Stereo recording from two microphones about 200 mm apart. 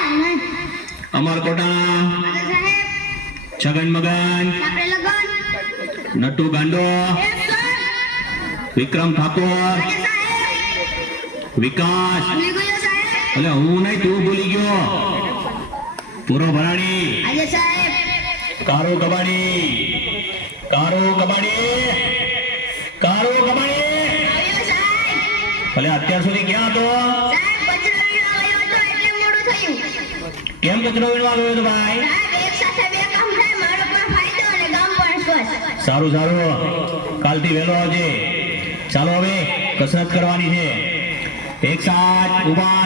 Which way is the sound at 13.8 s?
55° left (ahead or behind).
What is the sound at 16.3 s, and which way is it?
A man's voice, 55° left (ahead or behind).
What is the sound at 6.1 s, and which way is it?
A man's voice, 60° left (ahead or behind).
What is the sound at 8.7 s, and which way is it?
A man's voice, 55° left (ahead or behind).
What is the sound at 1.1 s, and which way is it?
Speech, 60° left (ahead or behind).